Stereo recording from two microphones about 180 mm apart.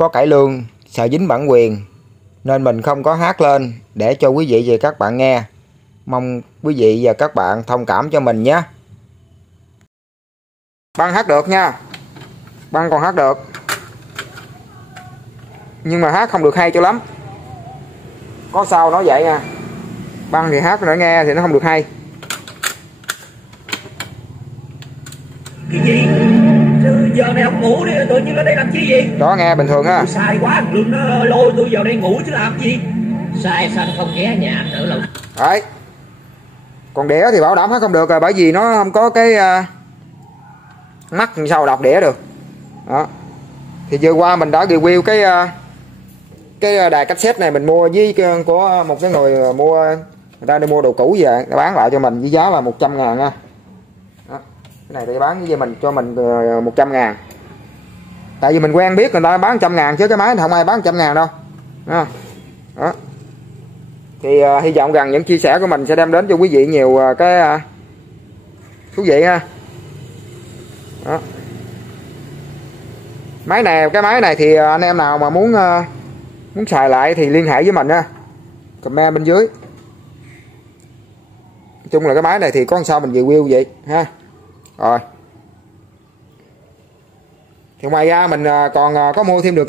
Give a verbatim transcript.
có cải lương, sợ dính bản quyền nên mình không có hát lên để cho quý vị và các bạn nghe. Mong quý vị và các bạn thông cảm cho mình nhé. Băng hát được nha, băng còn hát được, nhưng mà hát không được hay cho lắm. Có sao nói vậy nha, băng thì hát nữa nghe thì nó không được hay. Cái gì? Giờ này không ngủ đi, tự nhiên ở đây làm chi vậy? Đó nghe bình thường ha. Sai quá, đừng nó lôi tôi vào đây ngủ chứ làm gì. Sai xanh không ghé nhà nữa luôn. Đấy. Còn đĩa thì bảo đảm hát không được rồi, bởi vì nó không có cái uh, mắt sao đọc đĩa được. Đó. Thì vừa qua mình đã review cái uh, cái đài cassette này mình mua với của một cái người mua, người ta đi mua đồ cũ về nó bán lại cho mình với giá là một trăm ngàn nha. Đó. Cái này thì bán với mình cho mình một trăm ngàn. Tại vì mình quen biết người ta bán một trăm ngàn chứ cái máy không ai bán một trăm ngàn đâu. Đó. Đó. Thì uh, hy vọng rằng những chia sẻ của mình sẽ đem đến cho quý vị nhiều uh, cái uh, thú vị ha. Đó. Máy này, cái máy này thì uh, anh em nào mà muốn uh, muốn xài lại thì liên hệ với mình ha. Comment bên dưới. Nói chung là cái máy này thì có sao mình review vậy ha. Rồi. Thì ngoài ra mình uh, còn uh, có mua thêm được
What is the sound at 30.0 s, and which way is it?
A man's voice, 10° right (ahead or behind).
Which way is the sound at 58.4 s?
15° left (ahead or behind).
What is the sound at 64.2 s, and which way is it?
Speech, 10° right (ahead or behind).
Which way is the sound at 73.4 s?
10° right (ahead or behind).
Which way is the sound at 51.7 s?
15° left (ahead or behind).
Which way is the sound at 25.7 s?
10° right (ahead or behind).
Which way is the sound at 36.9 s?
15° left (ahead or behind).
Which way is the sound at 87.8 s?
45° right (ahead or behind).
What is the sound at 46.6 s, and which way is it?
Speech, 30° right (ahead or behind).